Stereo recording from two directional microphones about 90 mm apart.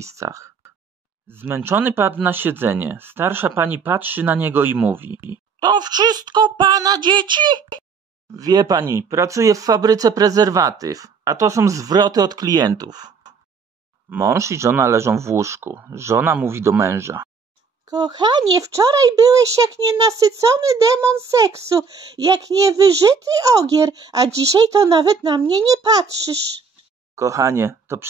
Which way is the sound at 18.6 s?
40° right (ahead or behind).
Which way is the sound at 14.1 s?
30° right (ahead or behind).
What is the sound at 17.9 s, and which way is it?
A child's voice, 45° right (ahead or behind).